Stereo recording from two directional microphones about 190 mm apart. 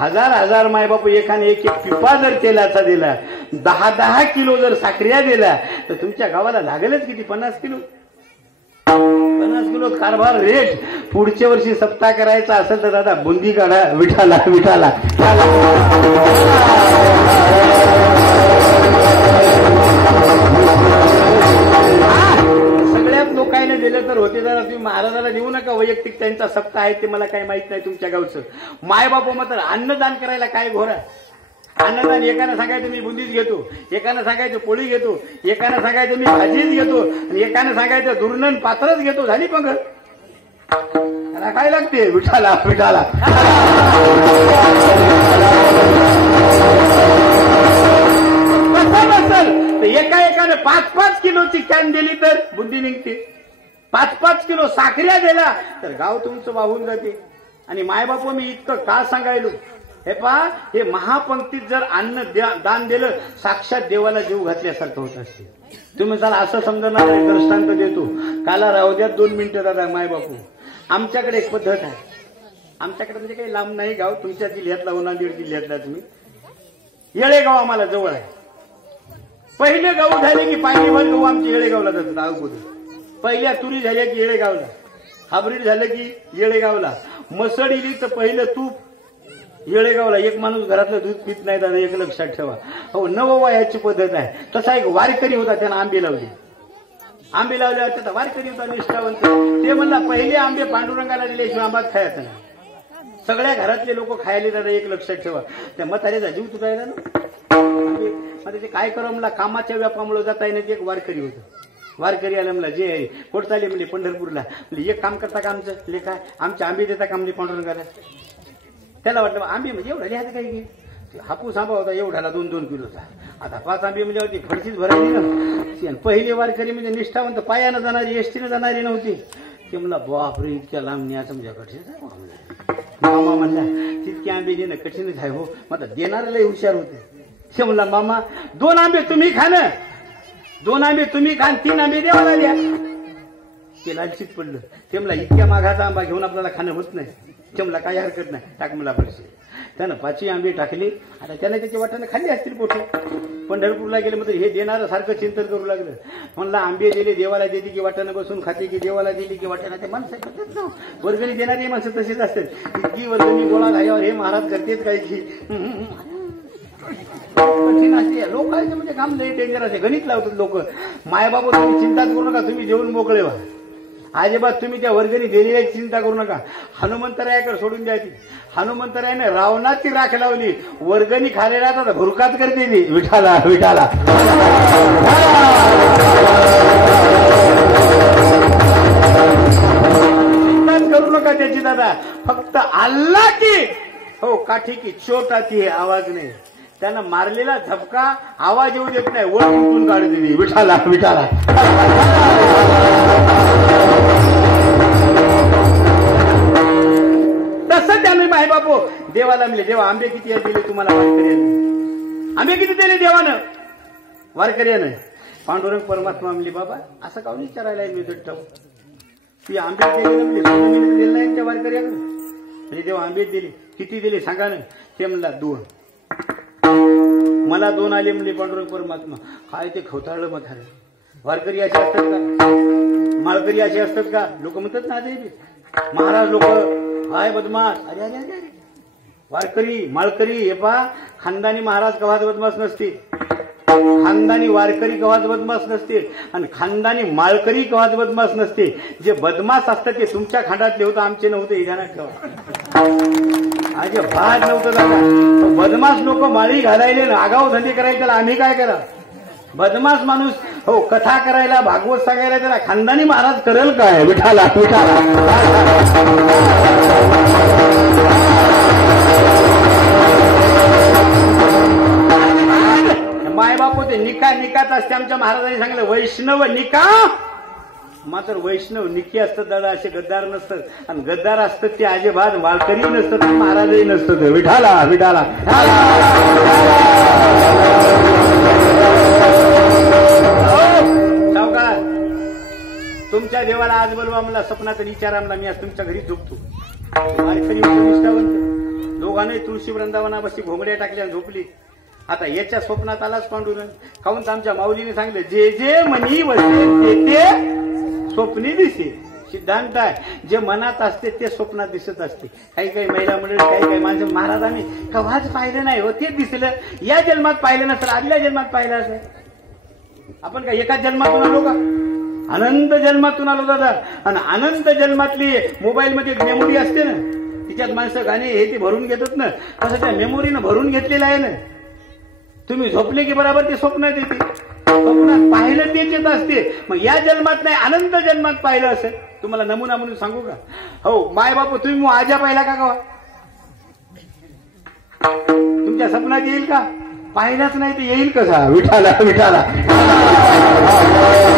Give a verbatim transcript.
हजार हजार मायबापू एकाने एक एक पिपा जर तेलाचा दिला, दहा दहा किलो जर साखऱ्या दिला तर तुमच्या गावाला लागेलच किती? पन्नास किलो. पन्नास किलो कारभार रेट. पुढच्या वर्षी सप्ताह करायचा असेल तर दादा बुंदी काढा. विठाला विठाला सगळ्यात लोकांनी दिले तर होते. जरा तुम्ही महाराजाला देऊ नका, वैयक्तिक त्यांचा सप्ताह आहे ते मला काही माहित नाही तुमच्या गावचं. मायबापू मात्र अन्नदान करायला काय घोरा. अन्नदान एकानं सांगायचं मी बुंदीच घेतो, एकानं सांगायचं पोळी घेतो, एकानं सांगायचं मी भाजीच घेतो, आणि एकानं सांगायचं दुर्नन पात्रच घेतो. झाली पंग काय लागते? विठाला विठाला. कसं नसल तर एका एकाने पाच पाच किलोची कॅन दिली तर बुद्धी निघते. पाच पाच किलो साखऱ्या दिला तर गाव तुमचं वाहून जाते. आणि मायबापू मी इतकं का सांगायलो, हे पहा, हे महापंक्तीत जर अन्न दान दिलं साक्षात देवाला जीव घातल्यासारखं होत असते. तुम्ही चला असं समजणार नाही. दृष्टांत देतो. काला राहू द्या दोन मिनिटं दादा. मायबापू आमच्याकडे एक पद्धत आहे. आमच्याकडे म्हणजे काही लांब नाही गाव, तुमच्या जिल्ह्यातला हो, नांदेड जिल्ह्यातला. तुम्ही येळेगाव आम्हाला जवळ आहे. पहिले गाव झाले की पायरीभर गहू आमच्या येळेगावला जातात. अगोदर पहिल्या तुरी झाल्या की येळेगावला, हाब्रीड झालं की येळेगावला, मसड इली तर पहिलं तूप येळेगावला. एक माणूस घरातलं दूध पित नाही दादा, एक लक्षात ठेवा. हो, नववयाची पद्धत आहे. तसा एक वारकरी होता, त्यानं आंबे लावले. आंबे लावले त्याचा वारकरी होता निष्ठावंत. ते म्हणला पहिले आंबे पांडुरंगाला दिल्याशिवाय आंबात खायचा नाही. सगळ्या घरातले लोक खायले दादा, एक लक्षात ठेवा. त्या म्हाताऱ्याचा जीव तुटायला ना. मग ते काय करा म्हणला, कामाच्या व्यापामुळे जाता येण्याचे एक वारकरी होतं. वारकरी आला म्हणला जे आहे कोट चालले म्हणजे पंढरपूरला. म्हणजे एक काम करता का आमचं? ले काय आमचे आंबे देता का म्हणजे पांडुरंगाला? त्याला वाटलं आंबे म्हणजे एवढा लिहायचं काही की हापूस आंबा होता एवढ्याला दोन दोन किलोचा. आता पाच आंबे म्हणजे होती फडशीच भरायची ना. पहिले वारकरी म्हणजे निष्ठावंत, पायानं जाणारी एसटीनं जाणारी नव्हती. ते म्हणला बापरे इतक्या लांब न्यायचं म्हणजे कठीण. मामा म्हणला तितके आंबे देणं कठीणच आहे हो. मग देणाऱ्याला हुशार होते. ते म्हणला मामा दोन आंबे तुम्ही खाणं, दोन आंबे तुम्ही खान, तीन आंबे देवाला द्या. ते लालचीत पडलं. ते म्हणला इतक्या मागाचा आंबा घेऊन आपल्याला खाणं होत नाही. ते म्हणला काही हरकत नाही, टाक मला पैसे. त्यानं पाचही आंबे टाकले. आता त्याने त्याच्या वाटाने खाल्ले असतील पोटे. पंढरपूरला गेले मग हे देणारं सारखं चिंतन करू लागलं. म्हणला आंबे दिले देवाला देते की वाटाने बसून खाते की देवाला दिली की वाटाने. ते माणसं वर्गणी देणारी माणसं तशीच असतात. इतकी वर्गणी गोळा झाल्यावर हे महाराज करतेच काय की कठीण असते. लोकांचे म्हणजे काम लई डेंजर असते. गणित लावतात लोक. मायबाबू तुम्ही चिंताच करू नका, तुम्ही जेवून मोकळे व्हा. अजिबात तुम्ही त्या वर्गणी दिलेली चिंता करू नका. हनुमंतरायाकडे सोडून द्यायची. हनुमंतरायाने रावणाची राख लावली, वर्गणी खालेला आता भुरकात करते ती. विठाला विठाला. चिंताच करू नका त्याची दादा. फक्त अल्लाह की हो काठी की चोट आती आवाज नाही. त्यानं मारलेला झपका आवाज येऊ देत नाही. वर उठून काढ दिली. विठाला विठाला तसं त्याने माय बापू देवाला मिळे. देवा आंबे किती दिले तुम्हाला वारकऱ्यानं? आंबे किती दिले देवानं वारकऱ्यानं? पांडुरंग परमात्मा म्हणले बाबा असं काऊन विचारायला मी विठ्ठल ती आंबे दिले म्हणजे दिले नाही त्या वारकऱ्यानं. म्हणजे देवा आंबे दिले किती दिले सांगा ना? ते म्हणला दोन. मला दोन आले म्हणले पांडुरंग परमात्मा. काय ते खवताळलं मग खरं. वारकरी असे असतात का? माळकरी असे असतात का? लोक म्हणतात ना ते महाराज लोक काय बदमाश. अरे अरे अरे वारकरी माळकरी हे पहा खानदानी महाराज कवाच बदमाश नसते. खानदानी वारकरी कवाच बदमाश नसते आणि खानदानी माळकरी कवाच बदमाश नसते. जे बदमाश असतात ते तुमच्या खांडातले होतं आमचे नव्हते. ध्यानात ठेवा. आज भाग नव्हतं दादा. बदमाश लोक माळी घालायले आगाऊ धंदे करायचे त्याला आम्ही काय करा? बदमाश माणूस हो कथा करायला भागवत सांगायला त्याला खानदानी महाराज करेल काय? विठाला विठाला माय बाप होते निका निकाच असते. आमच्या महाराजांनी सांगितलं वैष्णव निका. मात्र वैष्णव निकी असतात दादा. असे गद्दार नसतात. आणि गद्दार असतात ते अजिबात वारकरी नसतात. महाराजही नसतात. विठाला विठाला सावकार तुमच्या देवाला आज बोलवा मला स्वप्नात विचारा मला. मी आज तुमच्या घरी झोपतो. वारकरी निष्ठावंत दोघांनाही तुळशी वृंदावनापाशी घोंगड्या टाकल्या झोपली. आता याच्या स्वप्नात आलाच पांडुरंग. काहून तर आमच्या माऊलीने सांगितलं जे जे मनी वसे ते ते स्वप्नी दिसे. सिद्धांत आहे जे मनात असते ते स्वप्नात दिसत असते. काही काही महिला मंडळी काही काही माणसं महाराजांनी कव्हाच पाहिलं नाही हो ते दिसलं. या जन्मात पाहिलं नसेल आदल्या जन्मात पाहिलं असेल. आपण काय एकाच जन्मातून आलो का? अनंत जन्मातून आलो दादा. आणि अनंत जन्मातली मोबाईलमध्ये एक मेमोरी असते ना तिच्यात माणसं गाणे हे ते भरून घेतात ना. तसं त्या मेमोरीनं भरून घेतलेलं आहे ना. तुम्ही झोपले की बरोबर ते स्वप्नात येते. स्वप्नात पाहिलं तेच येत असते. मग या जन्मात नाही अनंत जन्मात पाहिलं असेल. तुम्हाला नमुना म्हणून सांगू का? हो माय बापू तुम्ही मग आजा पाहिला का गावा? तुमच्या स्वप्नात येईल का? पाहिलाच नाही तर येईल कसा? विठाला विठाला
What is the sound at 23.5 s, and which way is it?
A man's voice, 20° right (ahead or behind).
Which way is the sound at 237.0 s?
15° right (ahead or behind).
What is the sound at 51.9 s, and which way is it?
A man's voice, 20° right (ahead or behind).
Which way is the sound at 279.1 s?
20° right (ahead or behind).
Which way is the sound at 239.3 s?
20° right (ahead or behind).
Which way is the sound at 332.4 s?
15° right (ahead or behind).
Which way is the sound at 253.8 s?
20° right (ahead or behind).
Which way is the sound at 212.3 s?
20° right (ahead or behind).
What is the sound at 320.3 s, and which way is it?
A man's voice, 20° right (ahead or behind).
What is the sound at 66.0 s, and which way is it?
A man's voice, 20° right (ahead or behind).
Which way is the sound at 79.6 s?
20° right (ahead or behind).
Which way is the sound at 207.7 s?
20° right (ahead or behind).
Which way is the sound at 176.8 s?
20° right (ahead or behind).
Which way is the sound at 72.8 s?
20° right (ahead or behind).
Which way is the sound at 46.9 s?
20° right (ahead or behind).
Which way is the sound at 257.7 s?
20° right (ahead or behind).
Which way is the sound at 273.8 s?
20° right (ahead or behind).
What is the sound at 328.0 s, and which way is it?
Speech, 15° right (ahead or behind).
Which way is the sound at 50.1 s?
20° right (ahead or behind).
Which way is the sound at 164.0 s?
20° right (ahead or behind).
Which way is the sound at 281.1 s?
20° right (ahead or behind).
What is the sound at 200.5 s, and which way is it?
Music, 20° right (ahead or behind).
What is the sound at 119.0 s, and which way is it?
Speech, 20° right (ahead or behind).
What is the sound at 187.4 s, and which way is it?
Music, 20° right (ahead or behind).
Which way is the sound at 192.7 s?
20° right (ahead or behind).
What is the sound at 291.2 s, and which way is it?
Music, 15° right (ahead or behind).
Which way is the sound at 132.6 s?
20° right (ahead or behind).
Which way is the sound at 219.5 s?
20° right (ahead or behind).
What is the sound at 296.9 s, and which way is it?
A man's voice, 15° right (ahead or behind).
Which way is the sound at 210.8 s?
15° right (ahead or behind).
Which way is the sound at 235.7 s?
15° right (ahead or behind).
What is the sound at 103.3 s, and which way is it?
A man's voice, 20° right (ahead or behind).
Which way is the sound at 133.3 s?
20° right (ahead or behind).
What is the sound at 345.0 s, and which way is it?
A man's voice, 20° right (ahead or behind).